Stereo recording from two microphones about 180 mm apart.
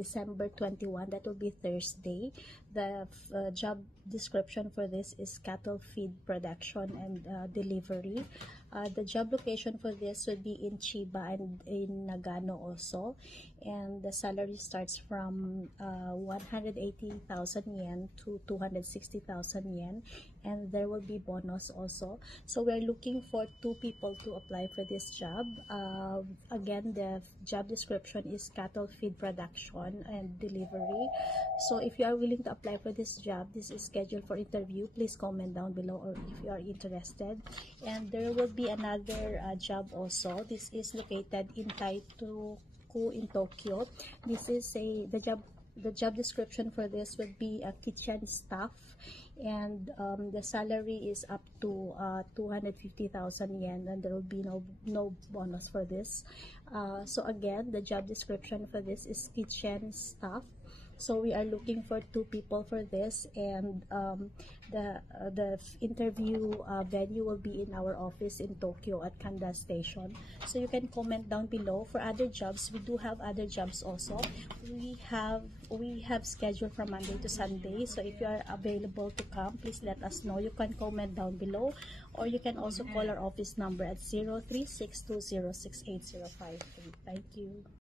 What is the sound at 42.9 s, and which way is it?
Speech, centre (ahead or behind).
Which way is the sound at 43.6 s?
20° right (ahead or behind).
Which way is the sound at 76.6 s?
10° left (ahead or behind).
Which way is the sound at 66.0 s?
10° left (ahead or behind).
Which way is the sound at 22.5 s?
Centre (ahead or behind).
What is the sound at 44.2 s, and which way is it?
Speech, 10° right (ahead or behind).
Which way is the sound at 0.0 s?
5° left (ahead or behind).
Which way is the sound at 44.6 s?
10° left (ahead or behind).